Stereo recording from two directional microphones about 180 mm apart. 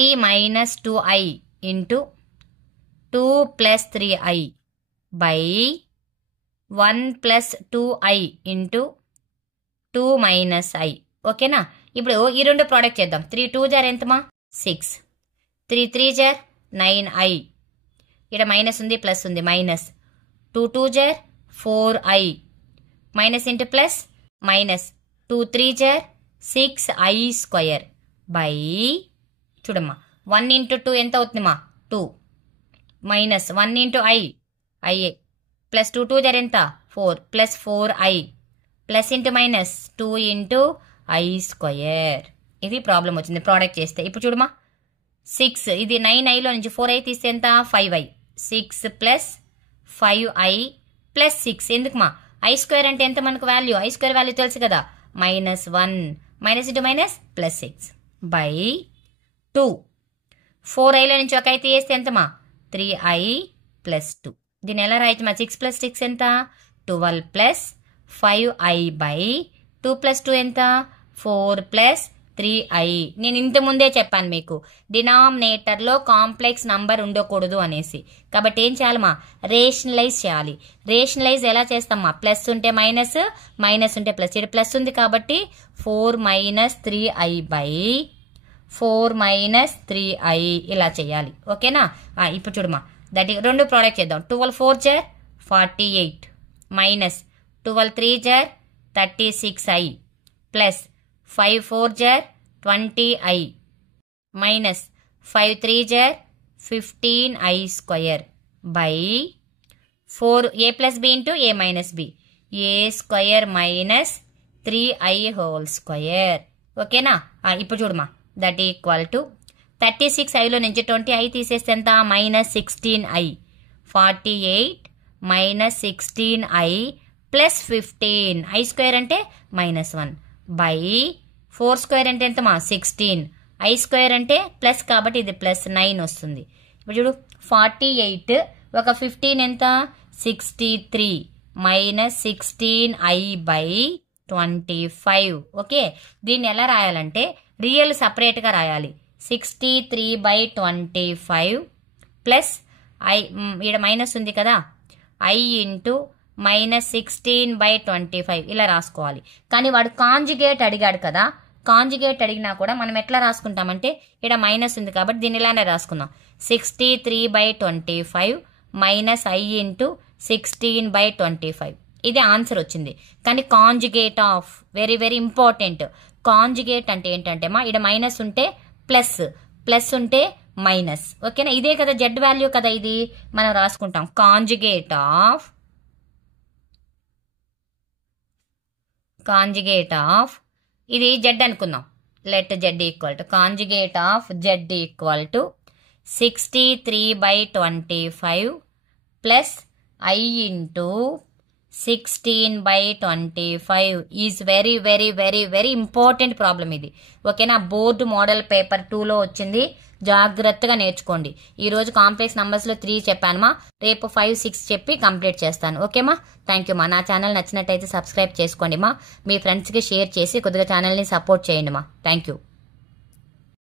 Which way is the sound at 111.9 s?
40° right (ahead or behind).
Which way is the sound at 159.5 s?
20° right (ahead or behind).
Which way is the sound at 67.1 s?
40° right (ahead or behind).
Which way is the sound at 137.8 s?
15° right (ahead or behind).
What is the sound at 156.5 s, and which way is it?
A woman's voice, 35° right (ahead or behind).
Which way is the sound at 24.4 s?
40° right (ahead or behind).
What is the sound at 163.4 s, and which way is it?
A woman's voice, 30° right (ahead or behind).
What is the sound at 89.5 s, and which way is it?
A woman's voice, 20° right (ahead or behind).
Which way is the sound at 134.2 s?
35° right (ahead or behind).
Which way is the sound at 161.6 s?
30° right (ahead or behind).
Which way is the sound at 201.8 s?
30° right (ahead or behind).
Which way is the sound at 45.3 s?
40° right (ahead or behind).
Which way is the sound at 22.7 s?
40° right (ahead or behind).